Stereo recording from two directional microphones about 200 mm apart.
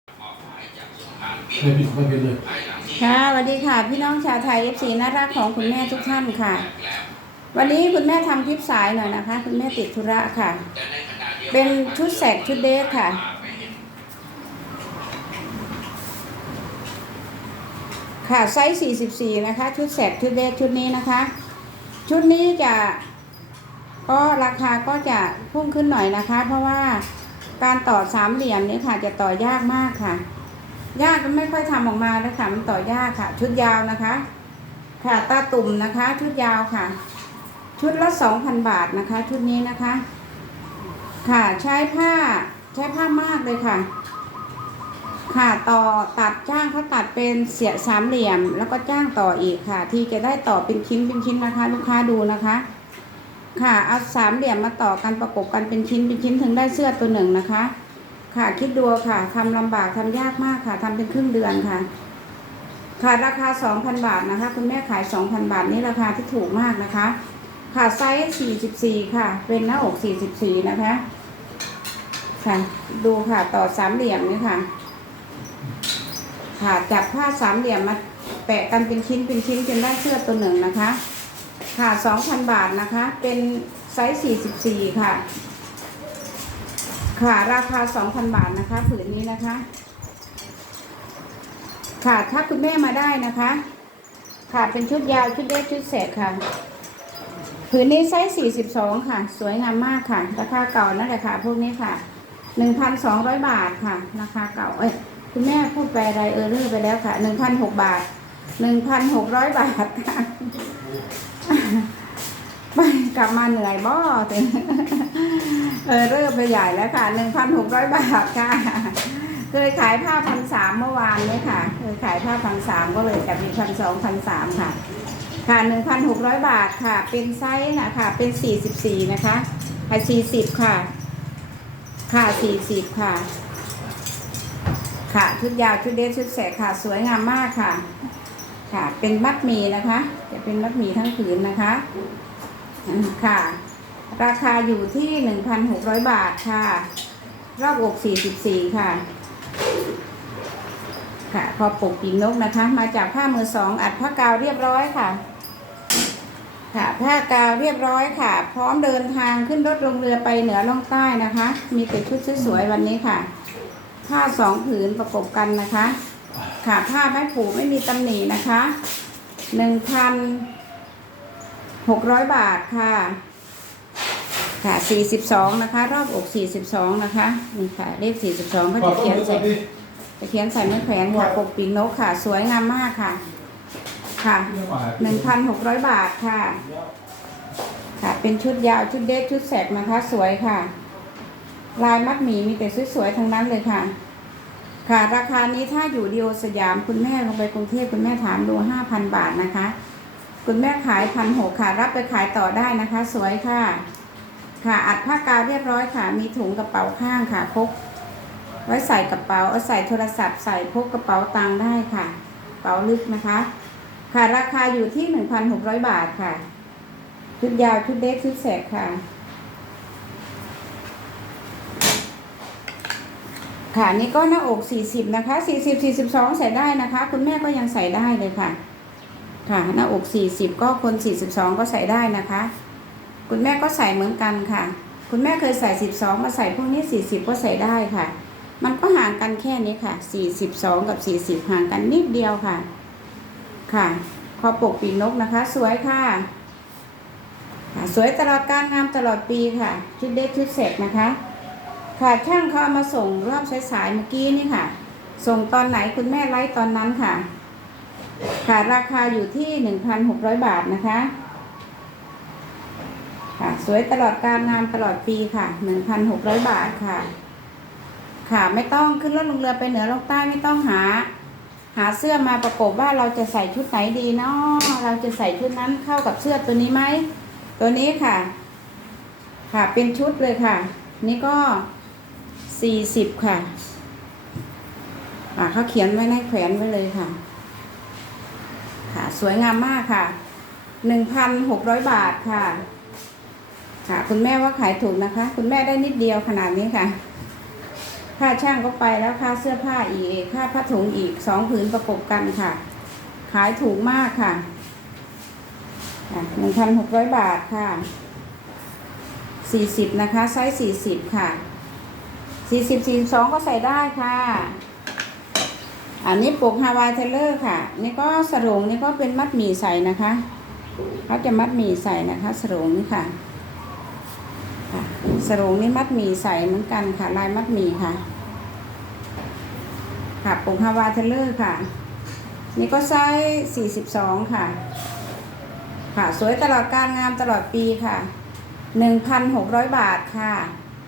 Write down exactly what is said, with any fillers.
ค่ะสวัสดีค่ะพี่น้องชาวไทย เอฟ ซี น่ารักของคุณแม่ทุกท่านค่ะวันนี้คุณแม่ทำคลิปสายหน่อยนะคะคุณแม่ติดธุระค่ะเป็นชุดแสกชุดเดทค่ะค่ะไซส์สี่สิบสี่นะคะชุดแสกชุดเดทชุดนี้นะคะชุดนี้จะก็ราคาก็จะพุ่งขึ้นหน่อยนะคะเพราะว่าการต่อสามเหลี่ยมนี้ค่ะจะต่อยากมากค่ะยากไม่ค่อยทำออกมาแล้วค่ะมันต่อยากค่ะชุดยาวนะคะค่ะตาตุ่มนะคะชุดยาวค่ะชุดละ สองพัน บาทนะคะชุดนี้นะคะค่ะใช้ผ้าใช้ผ้ามากเลยค่ะค่ะต่อตัดจ้างเขาตัดเป็นเสียสามเหลี่ยมแล้วก็จ้างต่ออีกค่ะที่จะได้ต่อเป็นชิ้นเป็นชิ้นนะคะลูกค้าดูนะคะค่ะเอาสามเหลี่ยมมาต่อกันประกบกันเป็นชิ้นเป็นชิ้นถึงได้เสื้อตัวหนึ่งนะคะค่ะคิดดูค่ะทำลำบากทำยากมากค่ะทำเป็นครึ่งเดือนค่ะค่ะราคา สองพัน บาทนะคะคุณแม่ขาย สองพัน บาทนี่ราคาที่ถูกมากนะคะค่ะไซส์สี่สิบสี่ค่ะเป็นหน้าอกสี่สิบสี่นะคะค่ะดูค่ะต่อสามเหลี่ยมนี่ค่ะค่ะจับผ้าสามเหลี่ยมมาแปะกันเป็นชิ้นเป็นชิ้นจนได้เสื้อตัวหนึ่งนะคะค่ะ สองพัน บาทนะคะเป็นไซส์สี่สิบสี่ค่ะค่ะราคา สองพัน บาทนะคะผืนนี้นะคะค่ะถ้าคุณแม่มาได้นะคะค่ะเป็นชุดยาวชุดเล็กชุดเศษค่ะผืนนี้ไซส์สี่สิบสองค่ะสวยงามมากค่ะราคาเก่านั่นแหละค่ะพวกนี้ค่ะ หนึ่งพันสองร้อย บาทค่ะราคาเก่าเอ้ยคุณแม่พูดไปอะไรเออเลื่อนไปแล้วค่ะ หนึ่งพันหก บาท หนึ่งพันหกร้อย บาทค่ะไปกลับมาเหนื่อยบ่ถึงเออเริ่มไปใหญ่แล้วค่ะ หนึ่งพันหกร้อย บาทค่ะเคยขายผ้า หนึ่งพันสามร้อย เมื่อวานนี้ค่ะเคยขายผ้า หนึ่งพันสามร้อย ก็เลยกับมี หนึ่งพันสองร้อย หนึ่งพันสามร้อย ค่ะค่ะ หนึ่งพันหกร้อย บาทค่ะเป็นไซส์นะคะเป็นสี่สิบสี่นะคะให้สี่สิบค่ะค่ะสี่สิบค่ะค่ะชุดยาวชุดเดรสชุดแสกค่ะสวยงามมากค่ะค่ะเป็นมัดหมี่นะคะจะเป็นมัดหมี่ทั้งผืนนะคะค่ะราคาอยู่ที่ หนึ่งพันหกร้อย บาทค่ะรอบอกสี่สิบสี่ค่ะค่ะพอปกปีกนกนะคะมาจากผ้ามือสองอัดผ้ากาวเรียบร้อยค่ะค่ะผ้ากาวเรียบร้อยค่ะพร้อมเดินทางขึ้นรถลงเรือไปเหนือล่องใต้นะคะมีแต่ชุดสวยๆวันนี้ค่ะผ้าสองผืนประกบกันนะคะค่ะผ้าไม่ผูกไม่มีตำหนินะคะ หนึ่งพันหกร้อย บาทค่ะ ค่ะสี่สิบสองนะคะรอบอกสี่สิบสองนะคะนี่ค่ะเลขสี่สิบสองก็จะเขียนใส่จะเขียนใส่ไม้แขวนค่ะปกปีกนกค่ะสวยงามมากค่ะค่ะ หนึ่งพันหกร้อย บาทค่ะค่ะเป็นชุดยาวชุดเด็กชุดแสกนะคะสวยค่ะลายมัดหมี่มีแต่สวยๆทั้งนั้นเลยค่ะค่ะราคานี้ถ้าอยู่ดีโอสยามคุณแม่ลงไปกรุงเทพคุณแม่ถามดู ห้าพัน บาทนะคะคุณแม่ขาย หนึ่งพันหกร้อย ค่ะรับไปขายต่อได้นะคะสวยค่ะค่ะอัดผ้ากาวเรียบร้อยค่ะมีถุงกระเป๋าข้างค่ะพกไว้ใส่กระเป๋าเอาใส่โทรศัพท์ใส่พกกระเป๋าตังค์ได้ค่ะกระเป๋าลึกนะคะค่ะราคาอยู่ที่ หนึ่งพันหกร้อย บาทค่ะชุดยาวชุดเล็กชุดแสกค่ะค่ะนี่ก็หน้าอกสี่สิบนะคะสี่สิบ สี่สิบสองใส่ได้นะคะคุณแม่ก็ยังใส่ได้เลยค่ะค่ะหน้าอกสี่สิบก็คนสี่สิบสองก็ใส่ได้นะคะคุณแม่ก็ใส่เหมือนกันค่ะคุณแม่เคยใส่สิบสองมาใส่พวกนี้สี่สิบก็ใส่ได้ค่ะมันก็ห่างกันแค่นี้ค่ะสี่สิบสองกับสี่สิบห่างกันนิดเดียวค่ะค่ะคอปกปีกนกนะคะสวยค่ะสวยตลอดการงามตลอดปีค่ะชุดเด็กชุดเสกนะคะค่ะช่างเขาเอามาส่งรอบสายๆเมื่อกี้นี่ค่ะส่งตอนไหนคุณแม่ไลฟ์ตอนนั้นค่ะค่ะราคาอยู่ที่ หนึ่งพันหกร้อย บาทนะคะค่ะสวยตลอดการงามตลอดปีค่ะ หนึ่งพันหกร้อย บาทค่ะค่ะไม่ต้องขึ้นรถลงเรือไปเหนือลงใต้ไม่ต้องหาหาเสื้อมาประกบว่าเราจะใส่ชุดไหนดีเนาะเราจะใส่ชุดนั้นเข้ากับเสื้อตัวนี้ไหมตัวนี้ค่ะค่ะเป็นชุดเลยค่ะนี่ก็สี่สิบค่ะอ่าเขาเขียนไว้ในแขวนไว้เลยค่ะค่ะสวยงามมากค่ะ หนึ่งพันหกร้อย บาทค่ะค่ะคุณแม่ว่าขายถูกนะคะคุณแม่ได้นิดเดียวขนาดนี้ค่ะค่าช่างก็ไปแล้วค่าเสื้อผ้าอีกค่าผ้าถุงอีกสองผืนประกบกันค่ะขายถูกมากค่ะค่ะ หนึ่งพันหกร้อย บาทค่ะสี่สิบนะคะไซส์สี่สิบค่ะสี่สิบ สี่สิบสองก็ใส่ได้ค่ะอันนี้ปกฮาวายเทเลอร์ค่ะนี่ก็สรงนี่ก็เป็นมัดหมี่ใส่นะคะเขาจะมัดหมี่ใส่นะคะสรงนี่ค่ะสรงนี่มัดหมี่ใส่เหมือนกันค่ะลายมัดหมี่ค่ะค่ะปกฮาวายเทเลอร์ค่ะนี่ก็ไซส์สี่สิบสองค่ะค่ะสวยตลอดการงามตลอดปีค่ะ หนึ่งพันหกร้อย บาทค่ะ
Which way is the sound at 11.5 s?
15° left (ahead or behind).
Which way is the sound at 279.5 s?
20° left (ahead or behind).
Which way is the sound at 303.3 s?
20° left (ahead or behind).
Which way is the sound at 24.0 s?
20° left (ahead or behind).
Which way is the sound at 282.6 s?
20° left (ahead or behind).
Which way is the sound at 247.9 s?
15° left (ahead or behind).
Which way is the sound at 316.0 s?
15° left (ahead or behind).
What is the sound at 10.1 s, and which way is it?
A woman's voice, 15° left (ahead or behind).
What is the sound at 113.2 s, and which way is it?
A woman's voice, 20° left (ahead or behind).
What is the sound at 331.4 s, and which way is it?
A woman's voice, 15° left (ahead or behind).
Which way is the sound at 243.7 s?
15° left (ahead or behind).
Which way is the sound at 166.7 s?
15° left (ahead or behind).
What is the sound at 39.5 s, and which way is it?
A woman's voice, 15° left (ahead or behind).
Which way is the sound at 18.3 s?
15° left (ahead or behind).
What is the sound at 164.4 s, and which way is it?
A woman's voice, 20° left (ahead or behind).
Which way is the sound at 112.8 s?
15° left (ahead or behind).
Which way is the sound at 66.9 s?
15° left (ahead or behind).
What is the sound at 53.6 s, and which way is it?
A woman's voice, 20° left (ahead or behind).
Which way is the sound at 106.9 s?
15° left (ahead or behind).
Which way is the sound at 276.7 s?
20° left (ahead or behind).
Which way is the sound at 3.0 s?
10° left (ahead or behind).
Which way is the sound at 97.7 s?
15° left (ahead or behind).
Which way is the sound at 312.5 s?
15° left (ahead or behind).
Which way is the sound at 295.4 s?
15° left (ahead or behind).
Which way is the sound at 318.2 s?
20° left (ahead or behind).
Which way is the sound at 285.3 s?
20° left (ahead or behind).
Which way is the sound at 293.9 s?
20° left (ahead or behind).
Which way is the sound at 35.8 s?
15° left (ahead or behind).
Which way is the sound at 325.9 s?
15° left (ahead or behind).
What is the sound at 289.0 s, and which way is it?
A woman's voice, 15° left (ahead or behind).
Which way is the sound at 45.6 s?
20° left (ahead or behind).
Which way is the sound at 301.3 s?
20° left (ahead or behind).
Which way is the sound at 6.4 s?
15° left (ahead or behind).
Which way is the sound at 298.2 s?
20° left (ahead or behind).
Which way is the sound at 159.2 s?
15° left (ahead or behind).